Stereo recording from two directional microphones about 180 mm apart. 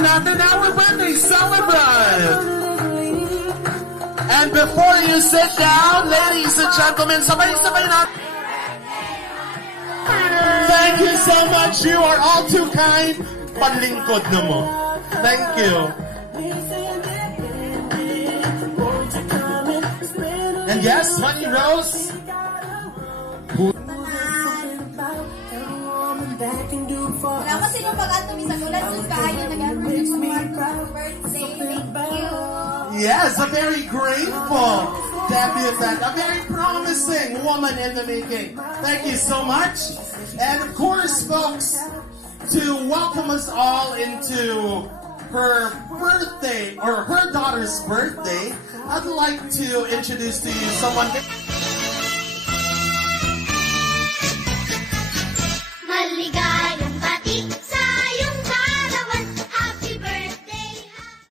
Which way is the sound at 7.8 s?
20° right (ahead or behind).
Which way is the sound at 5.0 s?
30° right (ahead or behind).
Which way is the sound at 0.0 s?
40° right (ahead or behind).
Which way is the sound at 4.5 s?
15° right (ahead or behind).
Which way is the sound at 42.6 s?
15° right (ahead or behind).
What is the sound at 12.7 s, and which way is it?
Music, 45° right (ahead or behind).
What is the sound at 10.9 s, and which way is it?
Music, 35° right (ahead or behind).